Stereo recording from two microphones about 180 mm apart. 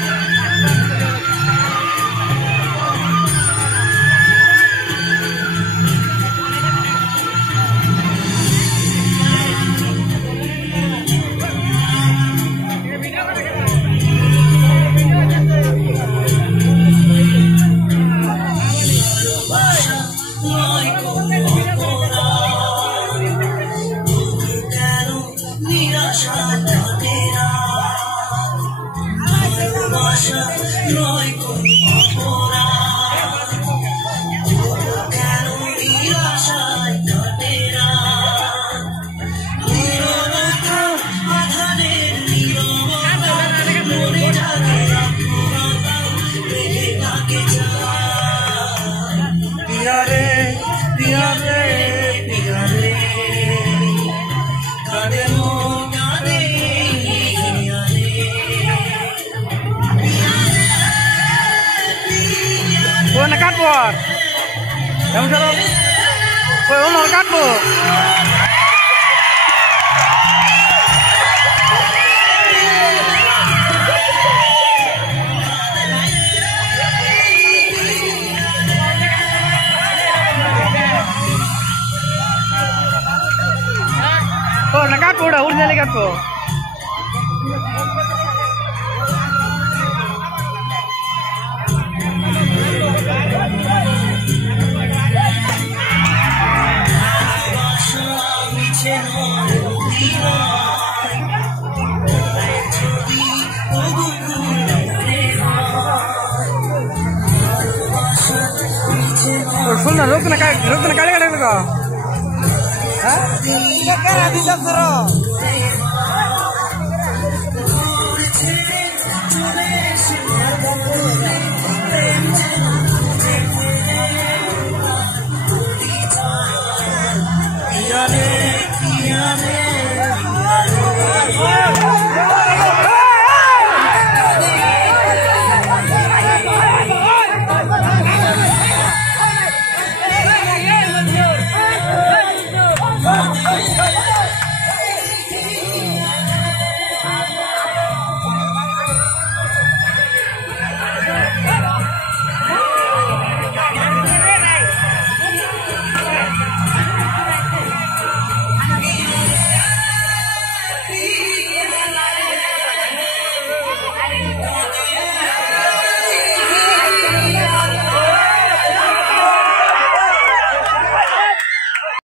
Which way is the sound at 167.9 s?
35° right (ahead or behind).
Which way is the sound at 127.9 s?
5° right (ahead or behind).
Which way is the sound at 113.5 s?
15° left (ahead or behind).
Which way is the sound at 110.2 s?
10° right (ahead or behind).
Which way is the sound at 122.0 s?
15° left (ahead or behind).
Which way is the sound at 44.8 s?
Centre (ahead or behind).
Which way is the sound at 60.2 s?
Centre (ahead or behind).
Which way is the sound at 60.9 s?
25° left (ahead or behind).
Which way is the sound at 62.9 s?
Centre (ahead or behind).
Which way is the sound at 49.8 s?
Centre (ahead or behind).